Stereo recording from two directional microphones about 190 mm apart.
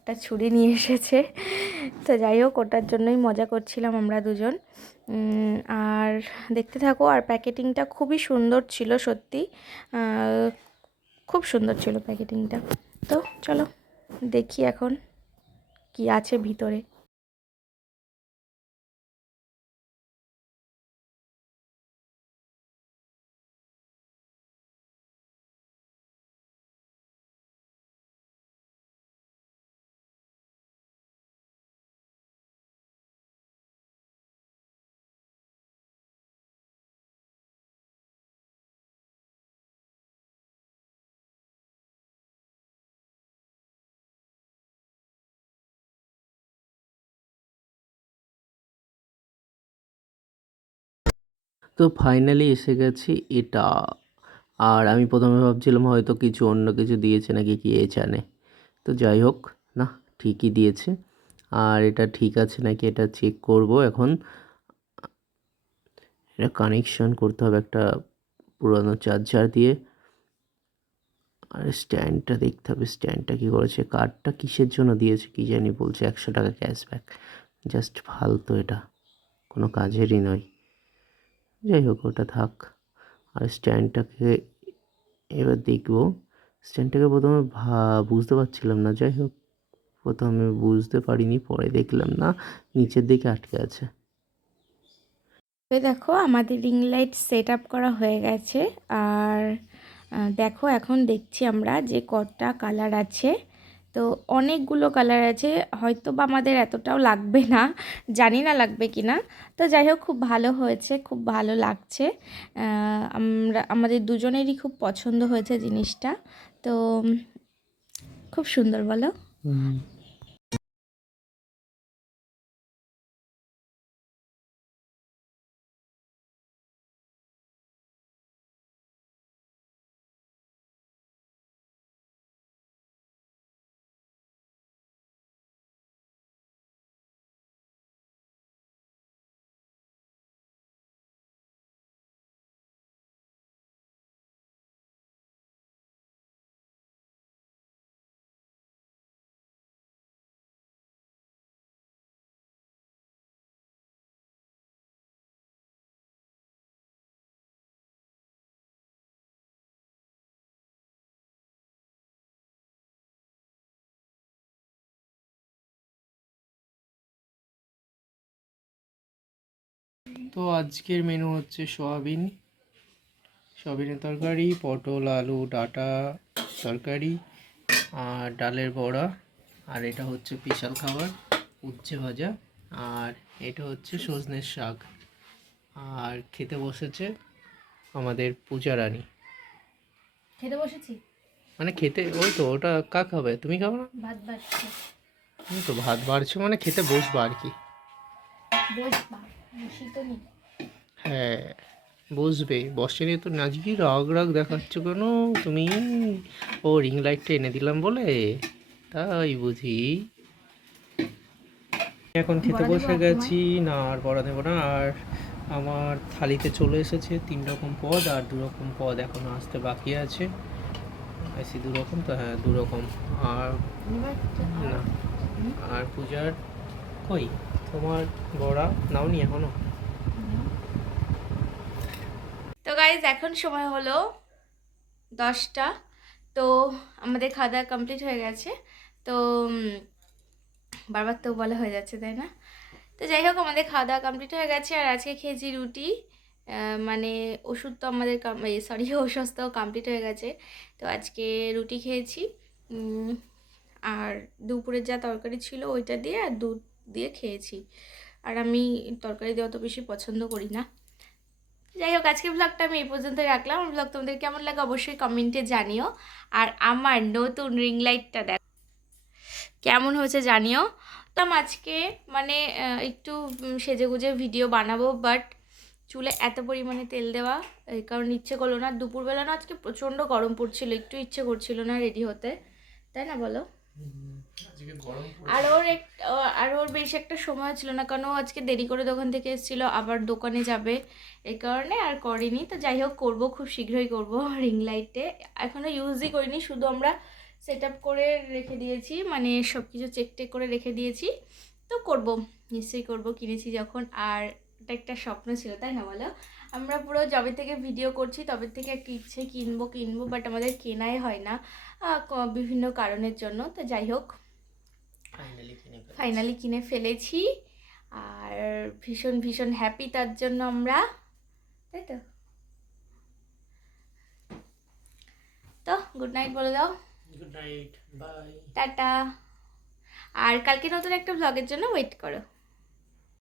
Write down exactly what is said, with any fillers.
একটা ছুরি নিয়ে এসেছে। তো যাই হোক, ওটার জন্যই মজা করছিলাম আমরা দুজন। আর দেখতে থাকো। আর প্যাকেটিংটা খুবই সুন্দর ছিল, সত্যি খুব সুন্দর ছিল প্যাকেটিংটা। তো চলো দেখি এখন কি আছে ভিতরে। তো ফাইনালি এসে গেছে এটা। আর আমি প্রথমে ভাবছিলাম হয়তো কিছু অন্য কিছু দিয়েছে নাকি কি এ জানে। তো যাই হোক, না ঠিকই দিয়েছে। আর এটা ঠিক আছে নাকি এটা চেক করব এখন। এটা কানেকশন করতে হবে একটা পুরনো চার্জার দিয়ে। আর স্ট্যান্ডটা দেখতে হবে, স্ট্যান্ডটা কী করেছে, কার্ডটা কিসের জন্য দিয়েছে কি জানি, বলছে একশো টাকা ক্যাশব্যাক। জাস্ট ফালতু, এটা কোনো কাজেরই নয়। যাই হোক, ওটা থাক। আর স্ট্যান্ডটাকে এবার দেখব। স্ট্যান্ডটাকে প্রথমে ভা বুঝতে পারছিলাম না। যাই হোক, প্রথমে বুঝতে পারিনি, পরে দেখলাম না নিচের দিকে আটকে আছে। দেখো আমাদের রিং লাইট সেট আপ করা হয়ে গেছে। আর দেখো এখন দেখছি আমরা যে কতটা কালার আছে। তো অনেকগুলো কালার আছে, হয়তো বা আমাদের এতটাও লাগবে না, জানি না লাগবে কি না। তো যাই হোক, খুব ভালো হয়েছে, খুব ভালো লাগছে। আমরা আমাদের দুজনেরই খুব পছন্দ হয়েছে জিনিসটা। তো খুব সুন্দর, বলো? তো আজকের মেনু হচ্ছে সয়াবিন সয়াবিনের তরকারি, পটল আলু ডাঁটা তরকারি আর ডালের বড়া, আর এটা হচ্ছে স্পেশাল খাবার উচ্ছে ভাজা, আর এটা হচ্ছে সজনের শাক। আর খেতে বসেছে আমাদের পূজা রানী। খেতে বসেছি মানে খেতে ওই তো ওটা কাক খাবে, তুমি খাবো না? ভাত বাড়ছে তুমি তো ভাত বাড়ছো মানে খেতে বসবা আর কি। বসবা বসি তো নি? হ্যাঁ বসবে, বসেনি তো নাচকি রাগ রাগ দেখাচ্ছ কেন তুমি? ও রিং লাইটটা এনে দিলাম বলে তাই বুঝি। এখন খেতে বসে গেছি, না আর বড়া দেবো না। আর আমার থালিতে চলে এসেছে তিন রকম পদ, আর দু রকম পদ এখনো আসতে বাকি আছে। এসি দু রকম তো, হ্যাঁ দু রকম। আর না আর পূজার কই তোমার বড়া নাওনি এখনো? তো গাইজ এখন সময় হলো দশটা, তো আমাদের খাওয়া দাওয়া কমপ্লিট হয়ে গেছে। তো বারবার তো বলা হয়ে যাচ্ছে তাই না? তো যাই হোক আমাদের খাওয়া দাওয়া কমপ্লিট হয়ে গেছে। আর আজকে খেয়েছি রুটি, মানে ওষুধ তো আমাদের সরি ওষুধ তো কমপ্লিট হয়ে গেছে, তো আজকে রুটি খেয়েছি। আর দুপুরের যা তরকারি ছিল ওইটা দিয়ে আর দুধ দিয়ে খেয়েছি। আর আমি তরকারি দিয়ে অত বেশি পছন্দ করি না। যাই হোক আজকের ব্লগটা আমি এই পর্যন্ত রাখলাম। আমার ব্লগ তোমাদের কেমন লাগে অবশ্যই কমেন্টে জানিও। আর আমার নতুন রিং লাইটটা দেখ কেমন হয়েছে জানিও। তো আজকে মানে একটু সেজে গুজে ভিডিও বানাবো, বাট চুলে এত পরিমাণে তেল দেওয়া এই কারণ ইচ্ছে করলো না। দুপুরবেলা না আজকে প্রচণ্ড গরম পড়ছিল, একটু ইচ্ছে করছিল না রেডি হতে, তাই না বলো? আর ওর এক আর ওর বেশ একটা সময় ছিল না, কারণ ও আজকে দেরি করে দোকান থেকে এসেছিলো, আবার দোকানে যাবে, এই কারণে আর করিনি। তো যাই হোক করবো, খুব শীঘ্রই করবো রিং লাইটে। এখনও ইউজই করিনি, শুধু আমরা সেট আপ করে রেখে দিয়েছি, মানে সব কিছু চেক টেক করে রেখে দিয়েছি। তো করব নিশ্চয়ই করব, কিনেছি যখন। আর এটা একটা স্বপ্ন ছিল তাই না বলো? আমরা পুরো যবে থেকে ভিডিও করছি তবে থেকে একটা ইচ্ছে কিনবো কিনবো বাট আমাদের কেনাই হয় না বিভিন্ন কারণের জন্য। তো যাই হোক ফাইনালি কিনে ফেলেছি, আর ভীষণ ভীষণ হ্যাপি তার জন্য আমরা, তাই তো? তো গুড নাইট বলে দাও। Good night, by, tata. আর কালকে নতুন একটা ব্লগের জন্য ওয়েট করো।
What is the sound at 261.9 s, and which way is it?
A woman's voice, 10° right (ahead or behind).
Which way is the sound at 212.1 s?
5° right (ahead or behind).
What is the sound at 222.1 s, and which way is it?
Speech, centre (ahead or behind).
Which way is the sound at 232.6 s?
Centre (ahead or behind).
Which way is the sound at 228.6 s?
10° right (ahead or behind).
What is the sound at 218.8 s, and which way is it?
Speech, 5° left (ahead or behind).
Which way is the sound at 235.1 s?
Centre (ahead or behind).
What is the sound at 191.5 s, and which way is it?
Speech, 5° right (ahead or behind).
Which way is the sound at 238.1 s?
10° right (ahead or behind).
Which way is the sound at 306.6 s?
15° right (ahead or behind).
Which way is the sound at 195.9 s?
5° right (ahead or behind).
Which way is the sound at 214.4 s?
5° right (ahead or behind).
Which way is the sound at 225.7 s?
5° right (ahead or behind).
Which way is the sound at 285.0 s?
30° right (ahead or behind).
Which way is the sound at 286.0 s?
25° right (ahead or behind).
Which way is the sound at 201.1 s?
5° right (ahead or behind).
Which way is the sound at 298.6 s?
10° right (ahead or behind).